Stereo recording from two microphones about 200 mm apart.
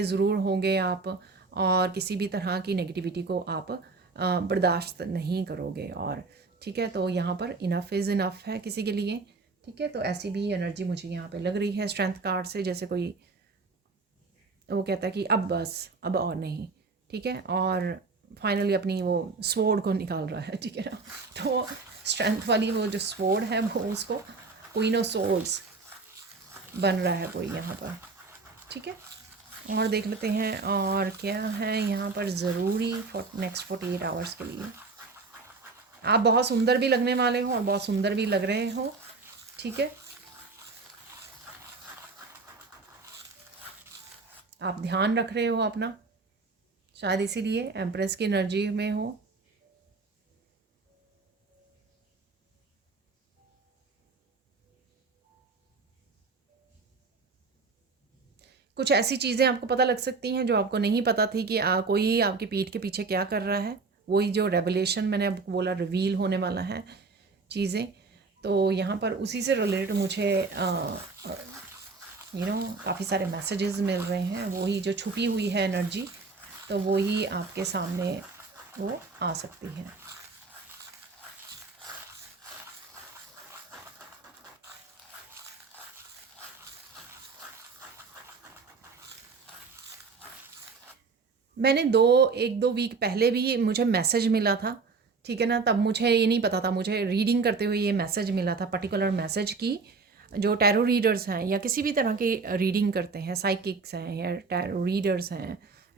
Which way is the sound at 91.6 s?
55° right (ahead or behind).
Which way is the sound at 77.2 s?
55° right (ahead or behind).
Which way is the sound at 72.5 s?
55° right (ahead or behind).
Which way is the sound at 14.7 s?
55° right (ahead or behind).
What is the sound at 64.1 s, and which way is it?
Speech, 55° right (ahead or behind).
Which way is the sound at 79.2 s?
55° right (ahead or behind).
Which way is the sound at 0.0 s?
55° right (ahead or behind).